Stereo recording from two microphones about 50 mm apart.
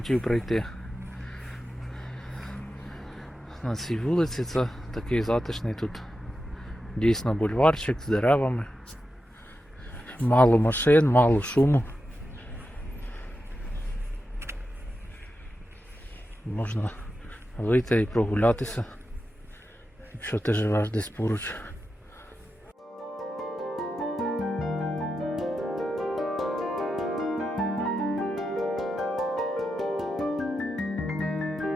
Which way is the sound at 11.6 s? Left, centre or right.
Left.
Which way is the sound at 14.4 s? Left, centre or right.
Right.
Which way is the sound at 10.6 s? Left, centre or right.
Left.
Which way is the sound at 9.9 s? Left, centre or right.
Left.